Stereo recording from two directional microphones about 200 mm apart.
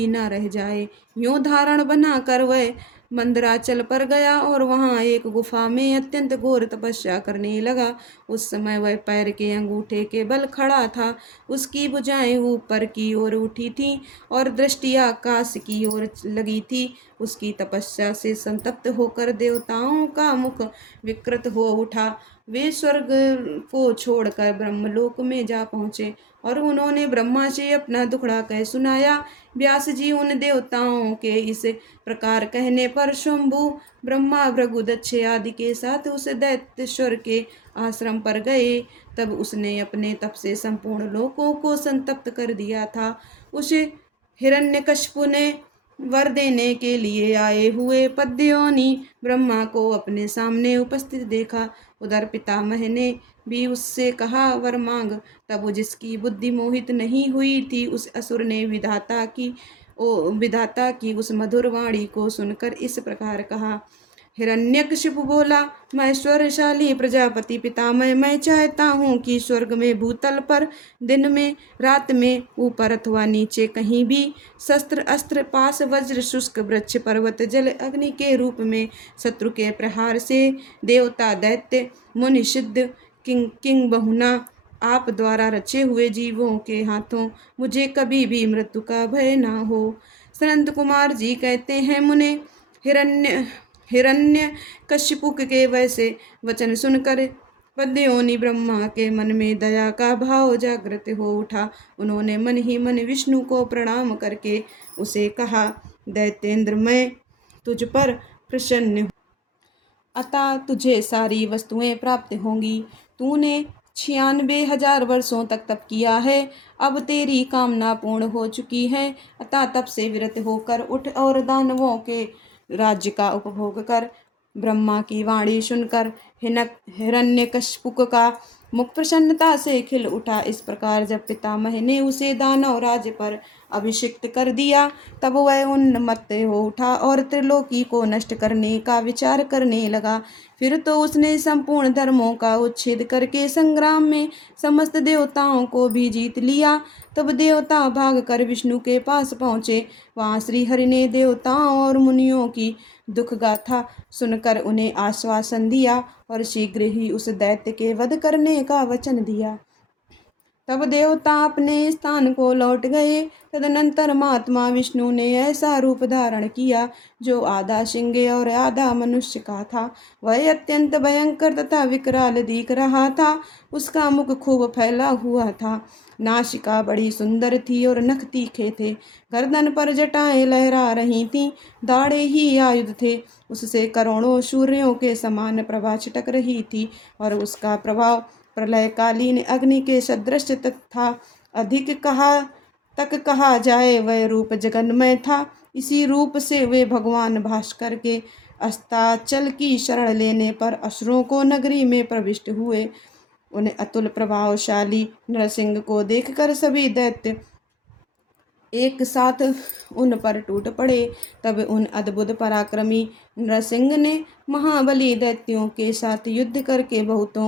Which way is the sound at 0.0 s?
55° right (ahead or behind).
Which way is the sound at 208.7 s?
15° left (ahead or behind).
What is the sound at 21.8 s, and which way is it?
Speech, 50° right (ahead or behind).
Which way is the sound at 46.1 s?
45° right (ahead or behind).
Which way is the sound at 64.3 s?
55° right (ahead or behind).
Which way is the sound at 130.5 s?
20° left (ahead or behind).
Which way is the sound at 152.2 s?
20° left (ahead or behind).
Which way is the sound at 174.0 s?
20° left (ahead or behind).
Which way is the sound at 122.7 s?
30° left (ahead or behind).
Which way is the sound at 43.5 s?
50° right (ahead or behind).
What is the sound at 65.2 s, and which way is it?
Speech, 55° right (ahead or behind).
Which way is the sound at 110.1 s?
25° left (ahead or behind).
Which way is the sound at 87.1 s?
50° right (ahead or behind).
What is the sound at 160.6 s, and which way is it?
Speech, 20° left (ahead or behind).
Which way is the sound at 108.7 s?
35° right (ahead or behind).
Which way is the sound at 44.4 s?
50° right (ahead or behind).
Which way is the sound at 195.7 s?
20° left (ahead or behind).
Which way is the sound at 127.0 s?
20° left (ahead or behind).